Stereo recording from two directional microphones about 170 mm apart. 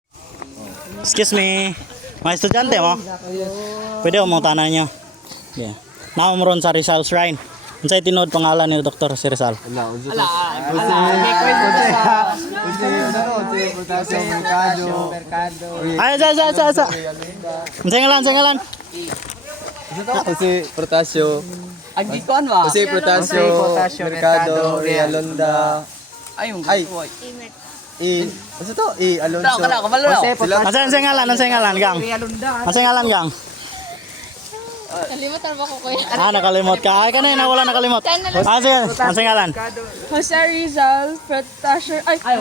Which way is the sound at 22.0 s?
25° right (ahead or behind).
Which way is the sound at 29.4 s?
Centre (ahead or behind).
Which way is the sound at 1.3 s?
65° right (ahead or behind).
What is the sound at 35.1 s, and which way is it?
Speech, 30° right (ahead or behind).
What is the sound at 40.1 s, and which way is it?
Speech, 25° right (ahead or behind).